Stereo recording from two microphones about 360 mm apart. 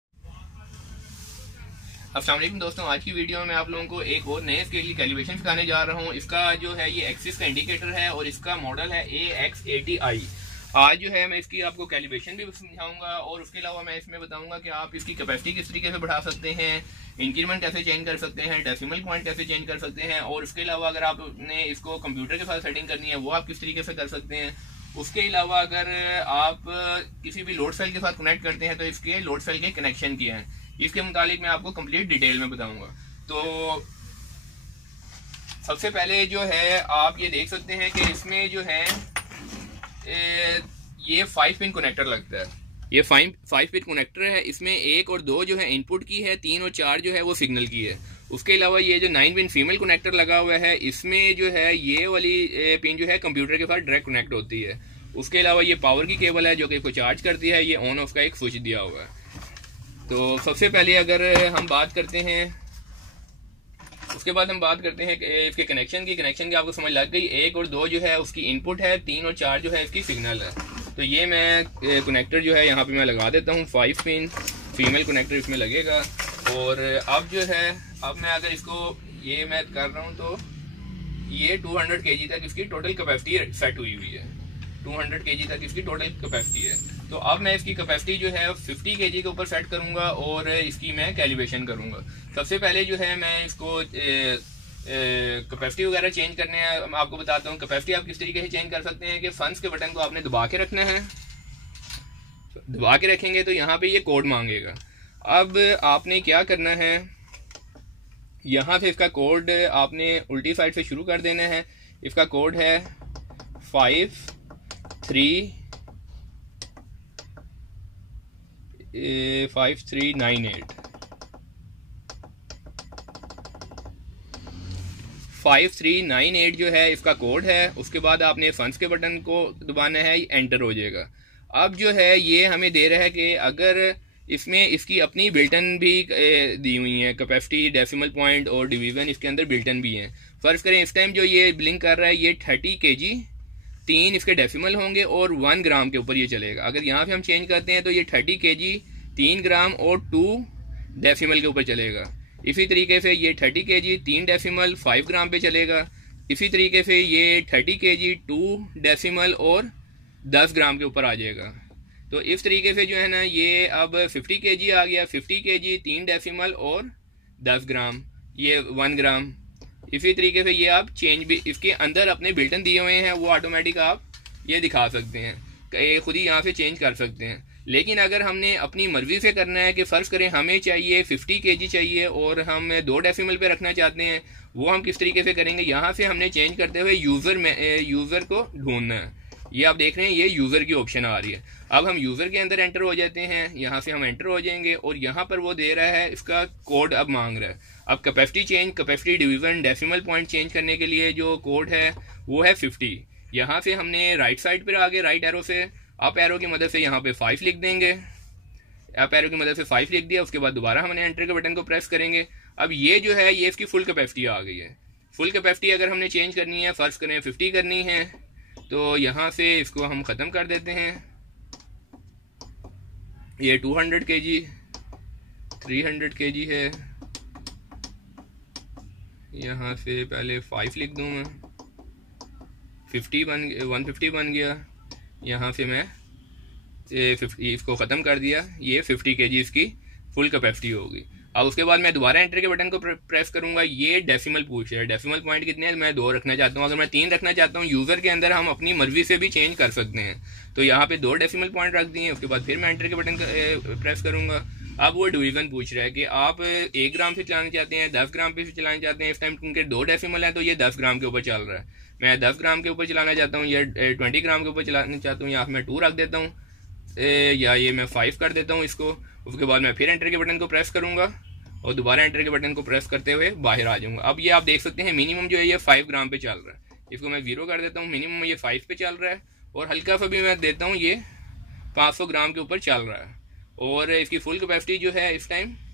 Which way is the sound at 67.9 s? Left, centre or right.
Right.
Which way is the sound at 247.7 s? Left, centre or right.
Right.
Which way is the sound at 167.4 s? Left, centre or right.
Right.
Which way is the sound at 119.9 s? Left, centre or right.
Right.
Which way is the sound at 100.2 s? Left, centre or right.
Centre.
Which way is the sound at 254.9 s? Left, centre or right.
Right.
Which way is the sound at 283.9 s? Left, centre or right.
Right.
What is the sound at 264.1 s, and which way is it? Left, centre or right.
A man's voice, right.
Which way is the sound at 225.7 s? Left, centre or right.
Right.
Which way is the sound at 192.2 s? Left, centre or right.
Right.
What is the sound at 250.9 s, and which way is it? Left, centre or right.
Speech, right.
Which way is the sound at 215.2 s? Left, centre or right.
Right.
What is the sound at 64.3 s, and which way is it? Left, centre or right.
Speech, centre.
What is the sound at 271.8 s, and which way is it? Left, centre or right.
Speech, right.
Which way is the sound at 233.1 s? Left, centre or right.
Right.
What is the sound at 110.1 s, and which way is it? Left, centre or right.
Speech, right.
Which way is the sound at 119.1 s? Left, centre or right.
Right.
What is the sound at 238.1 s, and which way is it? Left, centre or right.
Speech, right.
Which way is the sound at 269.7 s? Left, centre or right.
Right.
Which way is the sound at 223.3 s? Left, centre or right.
Right.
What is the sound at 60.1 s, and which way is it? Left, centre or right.
Speech, right.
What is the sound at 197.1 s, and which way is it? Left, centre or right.
Speech, right.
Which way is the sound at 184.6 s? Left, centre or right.
Right.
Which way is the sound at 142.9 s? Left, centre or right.
Right.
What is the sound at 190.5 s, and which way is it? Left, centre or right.
Speech, right.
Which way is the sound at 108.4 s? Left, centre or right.
Right.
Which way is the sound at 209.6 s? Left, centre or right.
Right.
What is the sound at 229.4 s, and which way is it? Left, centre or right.
Speech, right.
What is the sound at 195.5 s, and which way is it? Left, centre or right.
Speech, right.